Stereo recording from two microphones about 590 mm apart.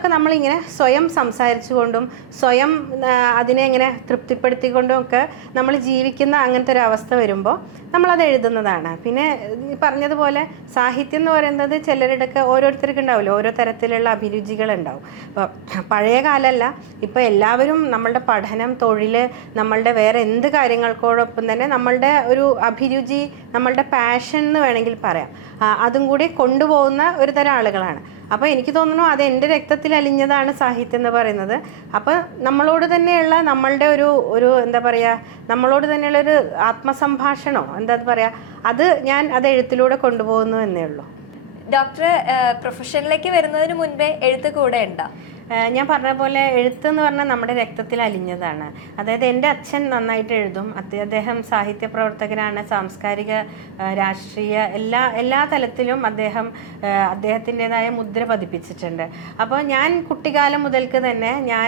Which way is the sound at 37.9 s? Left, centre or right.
Right.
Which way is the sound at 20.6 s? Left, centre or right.
Right.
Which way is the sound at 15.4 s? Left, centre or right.
Right.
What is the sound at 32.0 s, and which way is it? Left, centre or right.
A woman's voice, right.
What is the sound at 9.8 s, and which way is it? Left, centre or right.
A woman's voice, right.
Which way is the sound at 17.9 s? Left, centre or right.
Right.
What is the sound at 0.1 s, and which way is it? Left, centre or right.
A woman's voice, right.